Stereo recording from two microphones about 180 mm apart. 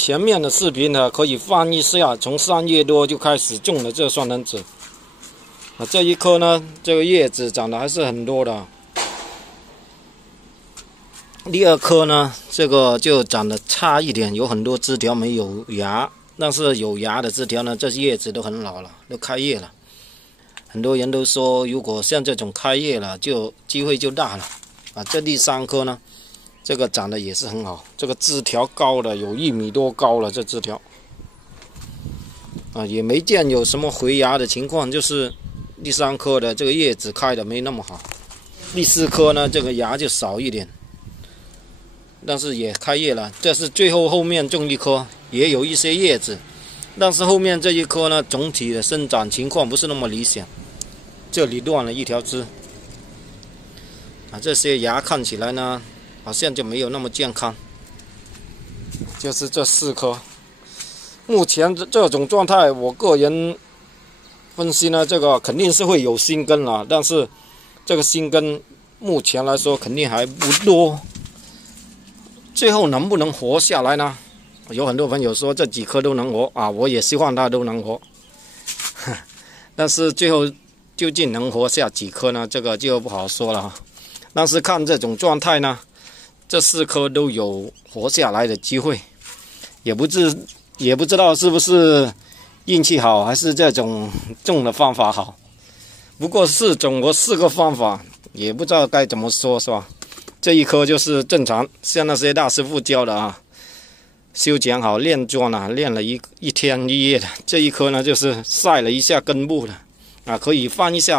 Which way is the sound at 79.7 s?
15° left (ahead or behind).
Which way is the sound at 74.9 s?
20° left (ahead or behind).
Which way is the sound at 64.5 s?
15° left (ahead or behind).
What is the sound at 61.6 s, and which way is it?
Speech, centre (ahead or behind).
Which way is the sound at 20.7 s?
5° left (ahead or behind).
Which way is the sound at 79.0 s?
10° left (ahead or behind).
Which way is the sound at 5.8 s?
5° left (ahead or behind).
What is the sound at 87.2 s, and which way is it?
Speech, 25° left (ahead or behind).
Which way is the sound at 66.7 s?
10° left (ahead or behind).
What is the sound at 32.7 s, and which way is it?
Speech, 15° left (ahead or behind).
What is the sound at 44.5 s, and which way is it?
Speech, 5° left (ahead or behind).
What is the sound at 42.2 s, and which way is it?
Speech, centre (ahead or behind).